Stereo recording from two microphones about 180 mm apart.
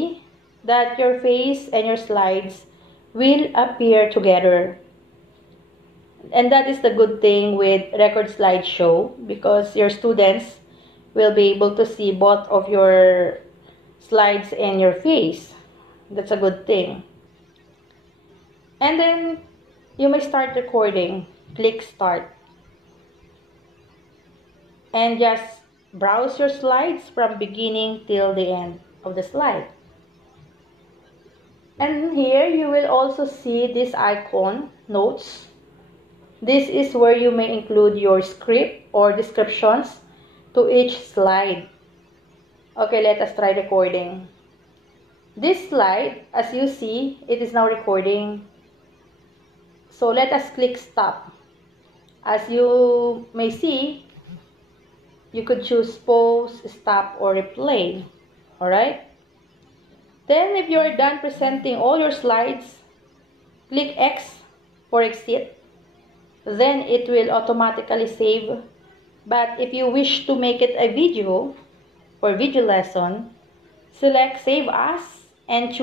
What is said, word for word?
that your face and your slides will appear together. And that is the good thing with Record Slideshow, because your students will be able to see both of your slides and your face. That's a good thing. And then you may start recording. Click Start. And just browse your slides from beginning till the end of the slide. And here you will also see this icon, Notes. This is where you may include your script or descriptions to each slide. Okay, let us try recording. This slide, as you see, it is now recording. So let us click Stop. As you may see, you could choose Pause, Stop, or Replay. Alright? Then if you are done presenting all your slides, click X for exit. Then it will automatically save. But if you wish to make it a video or video lesson, select Save As and choose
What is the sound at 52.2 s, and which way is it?
A woman's voice, 20° left (ahead or behind).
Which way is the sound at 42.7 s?
20° left (ahead or behind).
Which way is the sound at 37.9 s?
20° left (ahead or behind).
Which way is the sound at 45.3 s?
20° left (ahead or behind).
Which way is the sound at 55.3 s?
20° left (ahead or behind).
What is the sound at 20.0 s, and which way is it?
A woman's voice, 25° left (ahead or behind).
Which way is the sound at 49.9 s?
20° left (ahead or behind).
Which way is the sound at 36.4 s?
20° left (ahead or behind).